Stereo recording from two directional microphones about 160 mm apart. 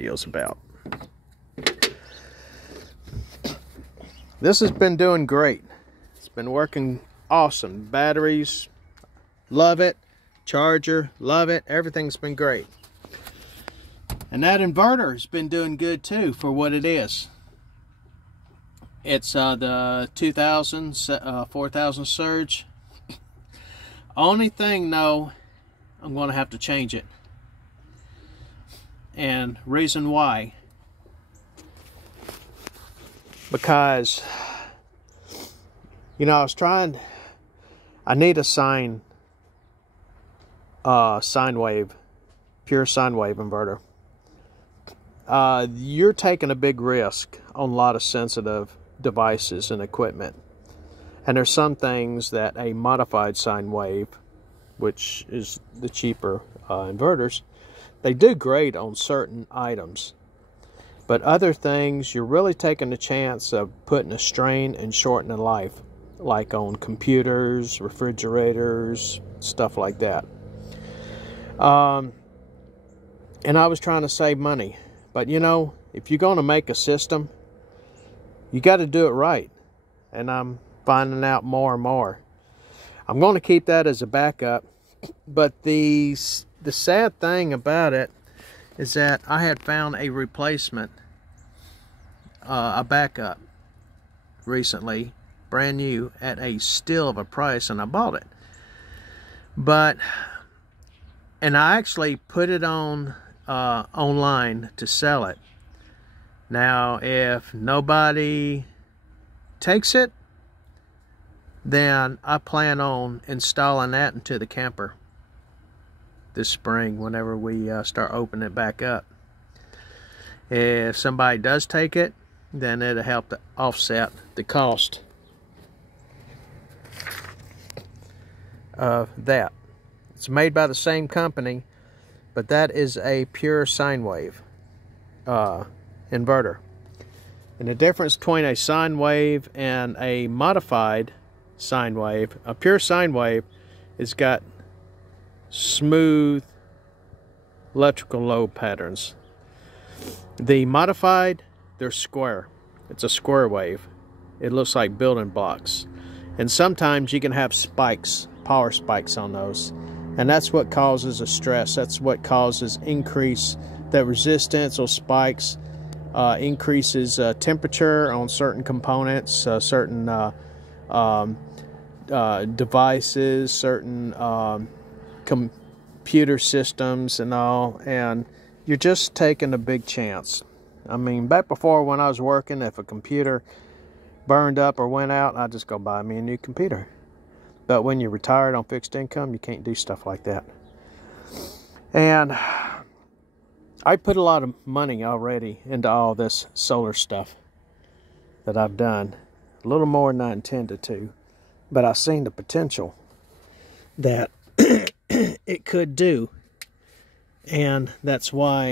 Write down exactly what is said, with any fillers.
videos about. This has been doing great. It's been working awesome. Batteries, love it. Charger, love it. Everything's been great. And that inverter has been doing good too for what it is. It's uh, the two thousand, uh, four thousand surge. Only thing though, I'm going to have to change it. And reason why, because you know I was trying, I need a sine uh, sine wave, pure sine wave inverter. Uh, you're taking a big risk on a lot of sensitive devices and equipment, and there's some things that a modified sine wave, which is the cheaper uh, inverters, they do great on certain items, but other things you're really taking a chance of putting a strain and shortening life, like on computers, refrigerators, stuff like that. Um, and I was trying to save money. But you know, if you're going to make a system, you got to do it right. And I'm finding out more and more. I'm going to keep that as a backup. But the, the sad thing about it is that I had found a replacement, uh, a backup recently, brand new, at a steal of a price, and I bought it. But, and I actually put it on Uh, online to sell it. Now if nobody takes it, then I plan on installing that into the camper this spring whenever we uh, start opening it back up. If somebody does take it, then it'll help to offset the cost of that. It's made by the same company, but that is a pure sine wave uh, inverter. And the difference between a sine wave and a modified sine wave, a pure sine wave has got smooth electrical load patterns. The modified, they're square. It's a square wave. It looks like building blocks. And sometimes you can have spikes, power spikes on those. And that's what causes a stress. That's what causes increase that resistance or spikes, uh, increases uh, temperature on certain components, uh, certain uh, um, uh, devices, certain um, computer systems and all. And you're just taking a big chance. I mean, back before when I was working, if a computer burned up or went out, I'd just go buy me a new computer. But when you're retired on fixed income, you can't do stuff like that. And I put a lot of money already into all this solar stuff that I've done. A little more than I intended to. But I've seen the potential that it could do. And that's why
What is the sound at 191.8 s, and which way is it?
Speech, 10° left (ahead or behind).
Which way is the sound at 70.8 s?
35° left (ahead or behind).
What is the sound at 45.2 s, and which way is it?
Speech, 25° left (ahead or behind).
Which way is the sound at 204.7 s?
60° left (ahead or behind).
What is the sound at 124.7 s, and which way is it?
Speech, 45° left (ahead or behind).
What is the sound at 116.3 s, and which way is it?
Speech, 20° left (ahead or behind).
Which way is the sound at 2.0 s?
5° left (ahead or behind).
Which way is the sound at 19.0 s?
30° left (ahead or behind).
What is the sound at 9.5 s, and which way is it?
Speech, 35° left (ahead or behind).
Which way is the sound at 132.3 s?
15° right (ahead or behind).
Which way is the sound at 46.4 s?
25° left (ahead or behind).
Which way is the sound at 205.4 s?
40° left (ahead or behind).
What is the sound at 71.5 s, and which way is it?
Speech, 30° left (ahead or behind).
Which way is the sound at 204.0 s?
40° left (ahead or behind).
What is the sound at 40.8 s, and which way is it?
Speech, 20° left (ahead or behind).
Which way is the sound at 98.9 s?
20° left (ahead or behind).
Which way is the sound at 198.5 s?
15° left (ahead or behind).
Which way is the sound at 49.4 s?
30° left (ahead or behind).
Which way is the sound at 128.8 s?
10° right (ahead or behind).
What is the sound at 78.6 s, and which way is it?
Speech, 30° left (ahead or behind).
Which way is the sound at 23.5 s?
30° left (ahead or behind).